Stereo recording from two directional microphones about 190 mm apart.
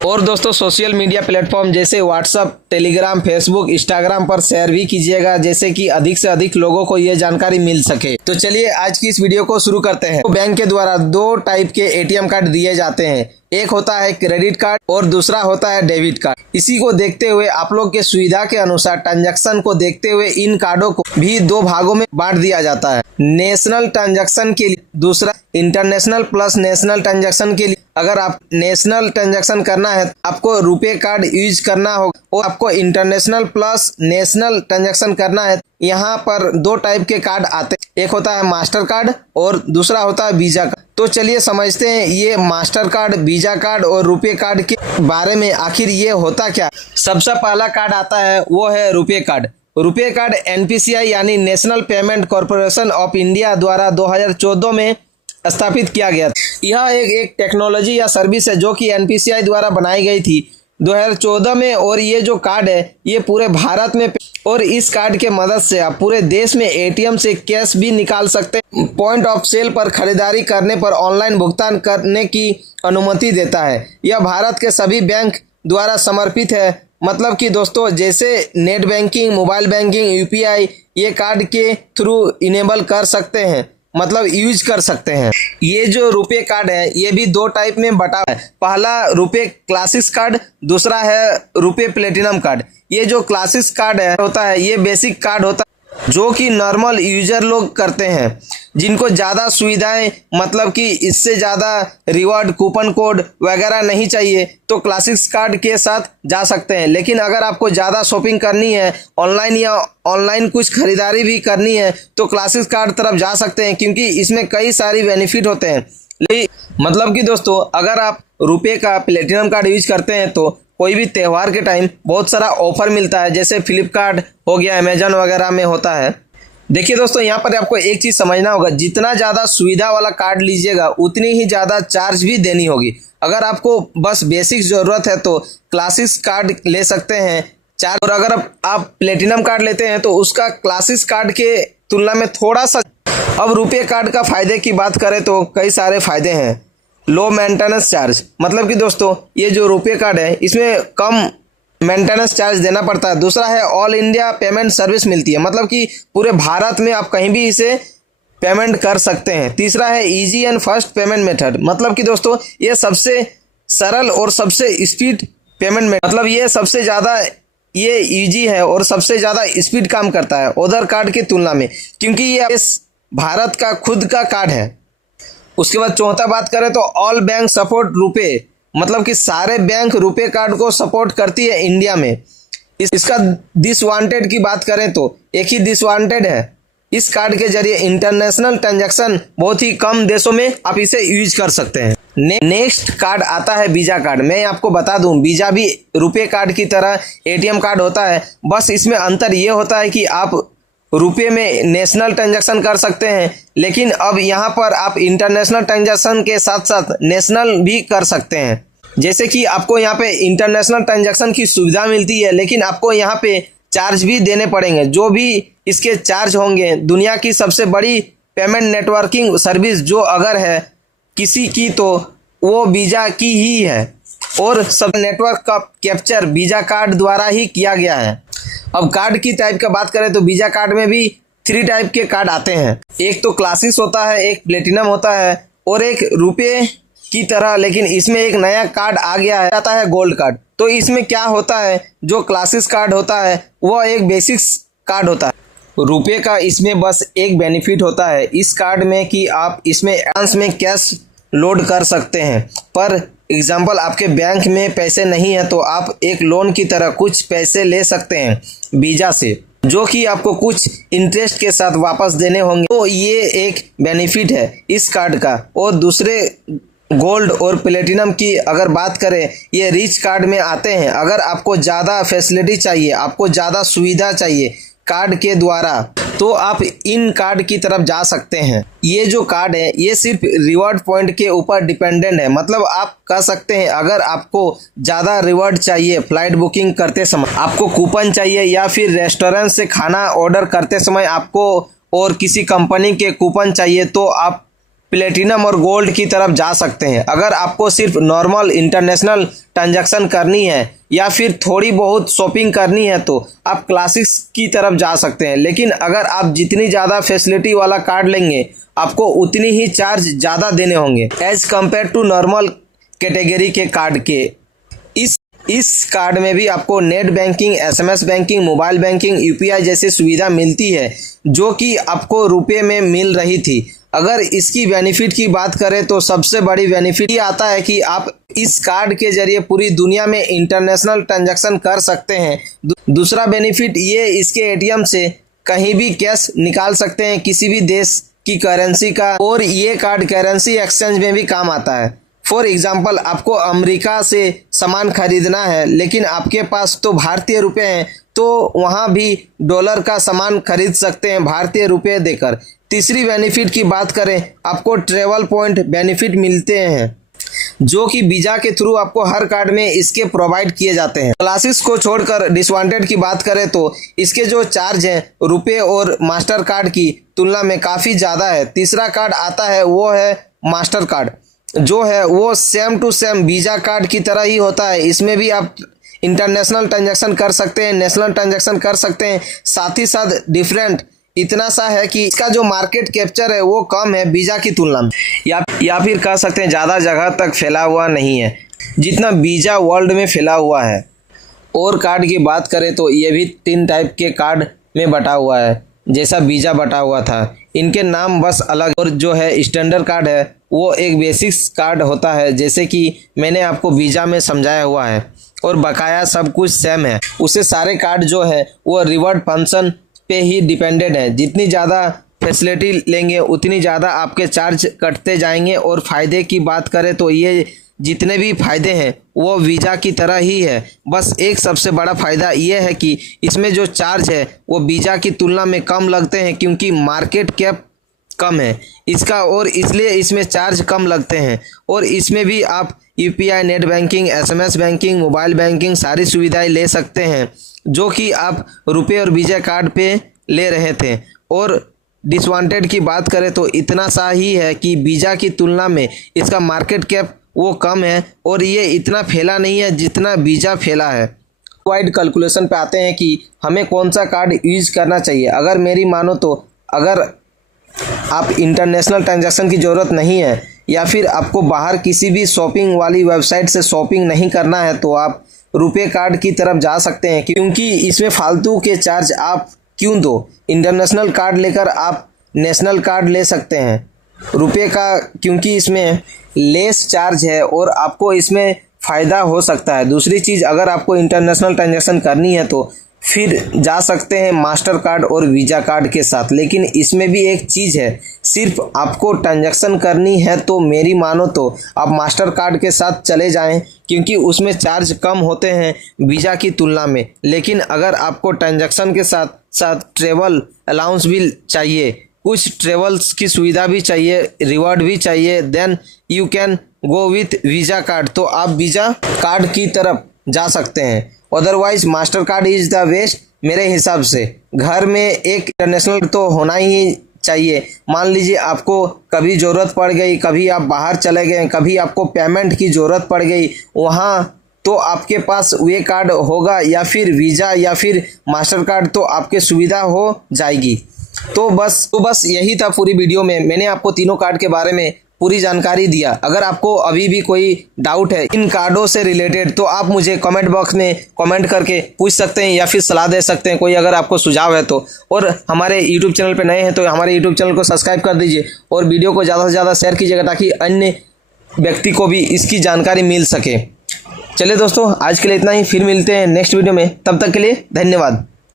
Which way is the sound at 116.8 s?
15° right (ahead or behind).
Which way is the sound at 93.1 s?
10° right (ahead or behind).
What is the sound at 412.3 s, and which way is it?
Speech, 45° right (ahead or behind).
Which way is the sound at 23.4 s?
20° right (ahead or behind).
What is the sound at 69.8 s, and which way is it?
Speech, 25° right (ahead or behind).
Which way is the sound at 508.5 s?
20° right (ahead or behind).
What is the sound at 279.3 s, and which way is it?
Speech, 20° right (ahead or behind).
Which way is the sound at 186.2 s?
15° right (ahead or behind).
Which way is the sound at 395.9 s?
25° right (ahead or behind).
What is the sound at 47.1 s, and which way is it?
Speech, 20° right (ahead or behind).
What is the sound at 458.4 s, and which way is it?
Speech, 20° right (ahead or behind).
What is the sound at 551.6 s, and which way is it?
Speech, 10° right (ahead or behind).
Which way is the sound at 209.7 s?
5° right (ahead or behind).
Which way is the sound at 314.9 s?
15° right (ahead or behind).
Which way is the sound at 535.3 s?
15° right (ahead or behind).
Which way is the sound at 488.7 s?
15° right (ahead or behind).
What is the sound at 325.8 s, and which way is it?
Speech, 15° right (ahead or behind).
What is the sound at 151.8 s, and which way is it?
Speech, 15° right (ahead or behind).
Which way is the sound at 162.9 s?
10° right (ahead or behind).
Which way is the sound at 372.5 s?
20° right (ahead or behind).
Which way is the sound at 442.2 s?
55° right (ahead or behind).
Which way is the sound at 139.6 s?
15° right (ahead or behind).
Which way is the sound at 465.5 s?
20° right (ahead or behind).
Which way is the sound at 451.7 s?
30° right (ahead or behind).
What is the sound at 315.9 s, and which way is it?
Speech, 15° right (ahead or behind).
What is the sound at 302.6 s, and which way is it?
Speech, 10° right (ahead or behind).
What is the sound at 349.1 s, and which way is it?
Speech, 20° right (ahead or behind).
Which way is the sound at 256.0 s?
10° right (ahead or behind).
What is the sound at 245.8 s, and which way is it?
Speech, 20° right (ahead or behind).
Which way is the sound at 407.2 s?
20° right (ahead or behind).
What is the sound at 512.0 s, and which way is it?
Speech, 20° right (ahead or behind).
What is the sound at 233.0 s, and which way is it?
Speech, 10° right (ahead or behind).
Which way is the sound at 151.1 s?
Centre (ahead or behind).